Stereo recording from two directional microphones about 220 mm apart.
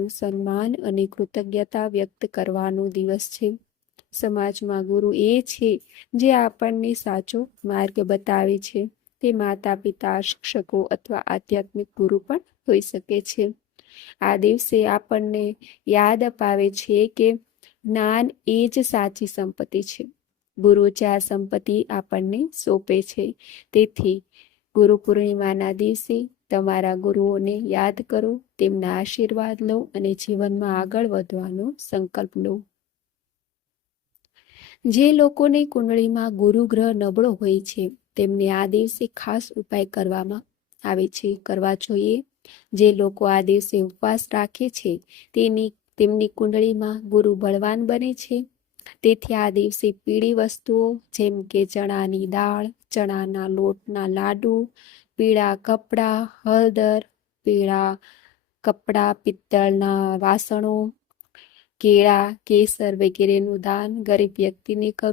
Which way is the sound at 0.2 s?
35° left (ahead or behind).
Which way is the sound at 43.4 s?
30° left (ahead or behind).